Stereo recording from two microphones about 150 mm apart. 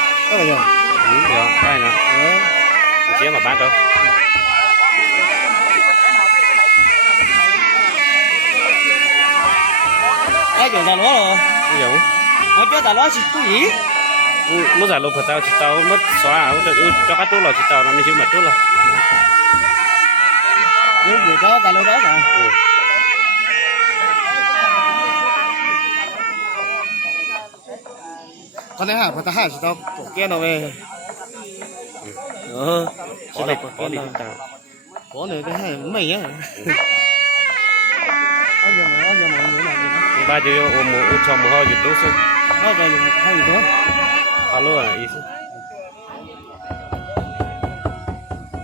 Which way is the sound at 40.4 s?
40° left (ahead or behind).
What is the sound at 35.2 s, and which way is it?
Speech, 60° left (ahead or behind).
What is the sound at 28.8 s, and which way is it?
Speech, 90° left.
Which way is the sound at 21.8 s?
55° left (ahead or behind).